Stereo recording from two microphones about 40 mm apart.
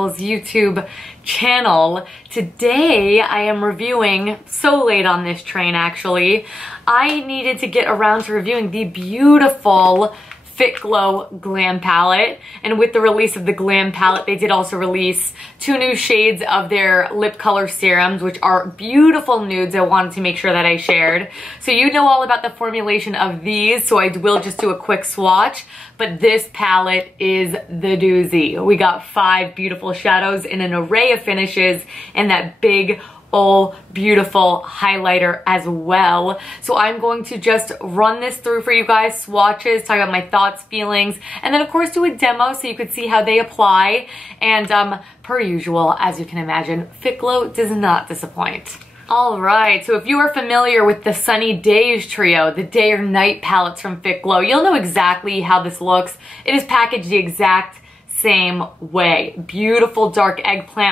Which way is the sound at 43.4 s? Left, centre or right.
Right.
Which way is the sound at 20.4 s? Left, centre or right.
Centre.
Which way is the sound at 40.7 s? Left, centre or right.
Centre.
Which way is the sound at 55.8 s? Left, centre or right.
Centre.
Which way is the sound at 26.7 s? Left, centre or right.
Right.